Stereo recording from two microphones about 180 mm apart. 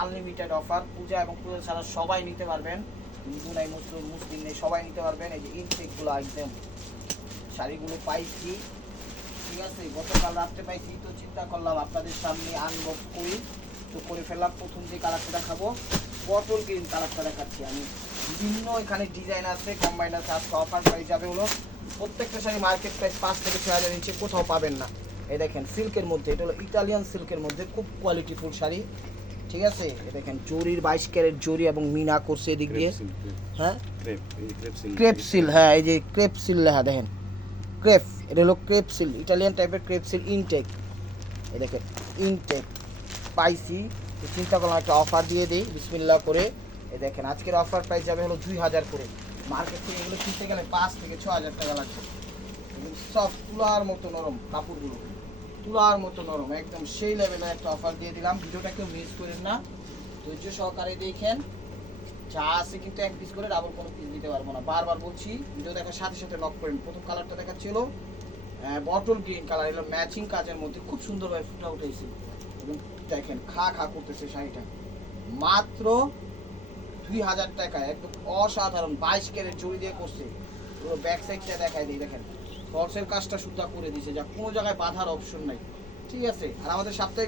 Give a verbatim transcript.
Unlimited offer, পূজা এবং পূজা ছাড়া সবাই নিতে পারবেন, হিন্দু নাই মুসলিম মুসলিম নেই সবাই নিতে পারবেন। এই যে ইনটেকগুলো একদম শাড়িগুলো পাইছি, ঠিক আছে, গতকাল রাত্রে পাইছি, তো চিন্তা করলাম আপনাদের সামনে আনবক্স করি, তো করে ফেললাম। প্রথম যে কালারটা দেখাবো বটল গ্রিন কালারটা দেখাচ্ছি আমি, বিভিন্ন এখানে ডিজাইন আছে, কম্বাইন আছে। আজকে অফার প্রাইস যাবে হলো প্রত্যেকটা শাড়ি মার্কেট প্রাইস পাঁচ থেকে ছয় হাজার নিচে কোথাও পাবেন না। এই দেখেন সিল্কের মধ্যে, এটা হলো ইটালিয়ান সিল্কের মধ্যে খুব কোয়ালিটিফুল শাড়ি, ঠিক আছে। এই দেখেন জরির বাইশ ক্যারেট জরি এবং মিনা করছে এদিক দিয়ে, হ্যাঁ ক্রেপ সিল, হ্যাঁ এই যে ক্রেপ সিল লেখা দেখেন, ক্রেপ, এটা হলো ক্রেপ সিল, ইটালিয়ান টাইপের ক্রেপ সিল ইনটেক। এই দেখেন ইনটেক পাইছি, চিন্তা করলাম একটা অফার দিয়ে দিই বিসমিল্লাহ করে। এই দেখেন আজকের অফার প্রাইস যাবে হলো দুই হাজার করে, মার্কেট থেকে এগুলো কিনতে গেলে পাঁচ থেকে ছ হাজার টাকা লাগবে। সব তুলার মতো নরম কাপড়গুলো, তুলার মতো নরম, একদম সেই লেভেলের একটা অফার দিয়ে দিলাম। ভিডিওটা কেউ মিস করেন না, ধৈর্য সহকারে দেখেন। যা আছে কিন্তু এক পিস করে ডাবল কোনো পিস দিতে পারবো না, বারবার বলছি, ভিডিও দেখার সাথে সাথে লক করেন। প্রথম কালারটা দেখাচ্ছিল বটল গ্রিন কালার, এগুলো ম্যাচিং কাজের মধ্যে খুব সুন্দরভাবে ফুটে উঠেছে এবং দেখেন খা খা করতেছে শাড়িটা, মাত্র দুই হাজার টাকায় একদম অসাধারণ বাইশ ক্যারেট জড়ি দিয়ে করছে। পুরো ব্যাক সাইডটা দেখাই দিই, দেখেন ফলসের কাজটা সুদ্ধা করে দিছে, যা কোনো জায়গায় বাধার অপশন নাই, ঠিক আছে। আর আমাদের সাপ্তাহিক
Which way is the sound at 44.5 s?
15° right (ahead or behind).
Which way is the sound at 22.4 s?
10° right (ahead or behind).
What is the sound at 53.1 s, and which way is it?
Speech, 25° right (ahead or behind).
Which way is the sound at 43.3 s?
15° right (ahead or behind).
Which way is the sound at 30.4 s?
10° right (ahead or behind).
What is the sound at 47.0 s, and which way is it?
Speech, 10° right (ahead or behind).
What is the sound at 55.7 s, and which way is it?
Speech, 25° right (ahead or behind).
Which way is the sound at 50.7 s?
25° right (ahead or behind).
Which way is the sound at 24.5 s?
15° right (ahead or behind).